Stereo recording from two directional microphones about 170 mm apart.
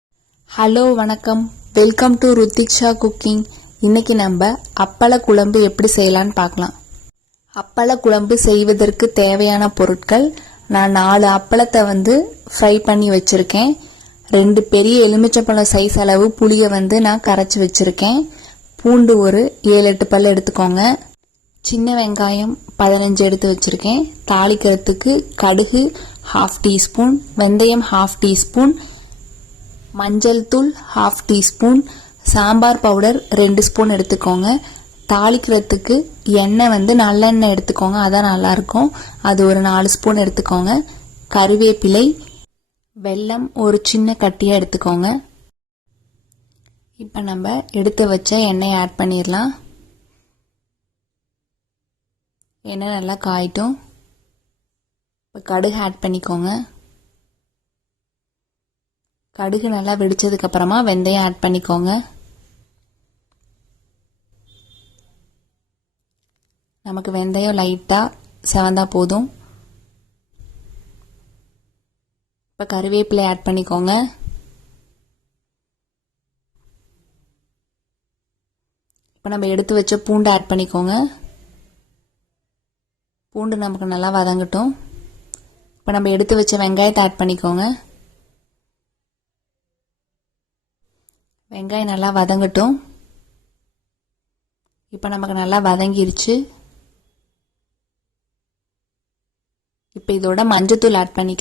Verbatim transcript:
Hello வணக்கம், welcome to ருத்திக்ஷா cooking. இன்னைக்கு நம்ம அப்பள குழம்பு எப்படி செய்யலான்னு பார்க்கலாம். அப்பள குழம்பு செய்வதற்கு தேவையான பொருட்கள்: நான் நாலு அப்பளத்தை வந்து ஃப்ரை பண்ணி வச்சிருக்கேன். ரெண்டு பெரிய எலுமிச்சப்பழம் சைஸ் அளவு புளியை வந்து நான் கரைச்சி வச்சிருக்கேன். பூண்டு ஒரு ஏழு எட்டு பல் எடுத்துக்கோங்க. சின்ன வெங்காயம் பதினஞ்சு எடுத்து வச்சிருக்கேன். தாளிக்கிறதுக்கு கடுகு ஹாஃப் டீஸ்பூன், வெந்தயம் ஹாஃப் டீஸ்பூன், மஞ்சள் தூள் ஹாஃப் டீஸ்பூன், சாம்பார் பவுடர் ரெண்டு ஸ்பூன் எடுத்துக்கோங்க. தாளிக்கிறதுக்கு எண்ணெய் வந்து நல்லெண்ணெய் எடுத்துக்கோங்க, அதான் நல்லாயிருக்கும். அது ஒரு நாலு ஸ்பூன் எடுத்துக்கோங்க. கருவேப்பிலை, வெல்லம் ஒரு சின்ன கட்டியாக எடுத்துக்கோங்க. இப்போ நம்ம எடுத்து வச்ச எண்ணெயை ஆட் பண்ணிடலாம். எண்ணெய் நல்லா காயட்டும். இப்போ கடுகு ஆட் பண்ணிக்கோங்க. கடுகு நல்லா வெடிச்சதுக்கு அப்புறமா வெந்தயம் ஆட் பண்ணிக்கோங்க. நமக்கு வெந்தயம் லைட்டாக செவந்தா போதும். இப்போ கருவேப்பிலை ஆட் பண்ணிக்கோங்க. இப்போ நம்ம எடுத்து வச்ச பூண்டு ஆட் பண்ணிக்கோங்க. பூண்டு நமக்கு நல்லா வதங்கட்டும். இப்போ நம்ம எடுத்து வச்ச வெங்காயத்தை ஆட் பண்ணிக்கோங்க. வெங்காயம் நல்லா வதங்கட்டும். இப்போ நமக்கு நல்லா வதங்கிருச்சு. இப்போ இதோட மஞ்சத்தூள் ஆட் பண்ணிக்கலாம்.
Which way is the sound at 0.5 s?
30° left (ahead or behind).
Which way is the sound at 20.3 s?
20° left (ahead or behind).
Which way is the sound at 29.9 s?
30° left (ahead or behind).